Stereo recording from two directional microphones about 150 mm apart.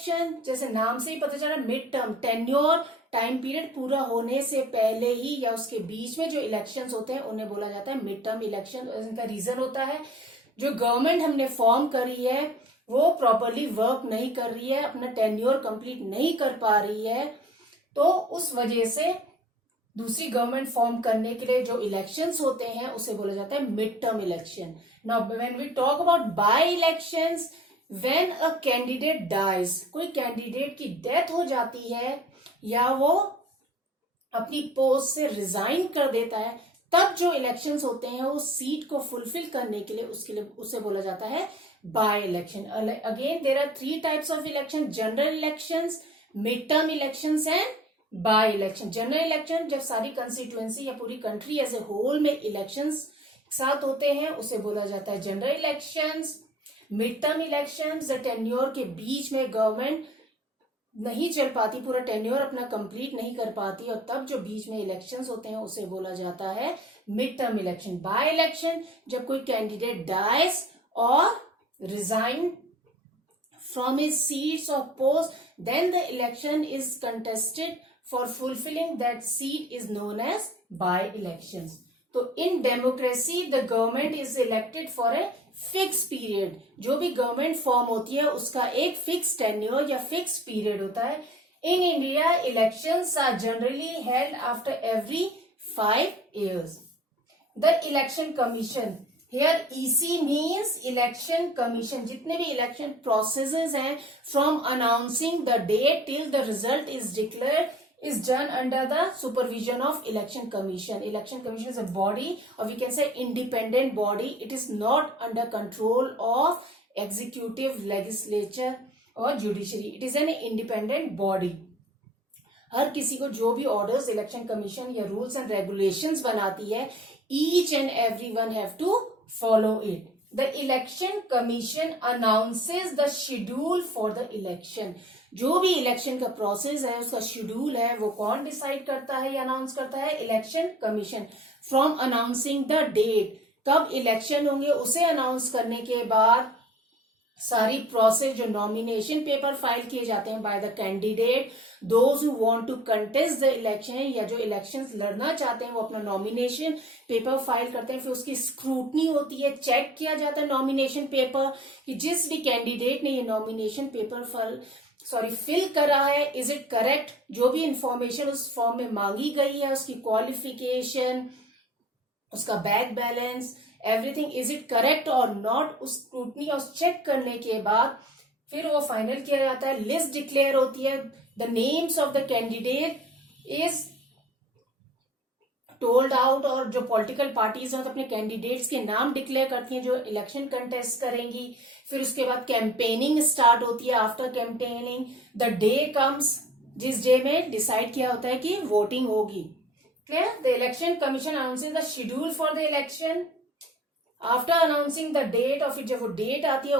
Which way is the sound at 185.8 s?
35° right (ahead or behind).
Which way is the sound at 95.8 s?
35° right (ahead or behind).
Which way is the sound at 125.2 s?
35° right (ahead or behind).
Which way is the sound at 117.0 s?
35° right (ahead or behind).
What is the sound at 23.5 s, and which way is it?
A woman's voice, 35° right (ahead or behind).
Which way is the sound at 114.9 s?
35° right (ahead or behind).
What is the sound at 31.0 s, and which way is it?
A woman's voice, 30° right (ahead or behind).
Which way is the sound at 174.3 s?
40° right (ahead or behind).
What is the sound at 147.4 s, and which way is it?
A woman's voice, 35° right (ahead or behind).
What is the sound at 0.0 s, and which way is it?
A woman's voice, 35° right (ahead or behind).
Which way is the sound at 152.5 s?
35° right (ahead or behind).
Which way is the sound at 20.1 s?
30° right (ahead or behind).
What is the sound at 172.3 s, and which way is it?
A woman's voice, 35° right (ahead or behind).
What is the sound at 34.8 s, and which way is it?
A woman's voice, 35° right (ahead or behind).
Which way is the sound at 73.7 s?
35° right (ahead or behind).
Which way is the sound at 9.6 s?
30° right (ahead or behind).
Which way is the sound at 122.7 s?
35° right (ahead or behind).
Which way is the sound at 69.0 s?
40° right (ahead or behind).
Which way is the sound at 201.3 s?
35° right (ahead or behind).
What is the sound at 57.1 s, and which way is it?
A woman's voice, 30° right (ahead or behind).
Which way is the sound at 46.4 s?
35° right (ahead or behind).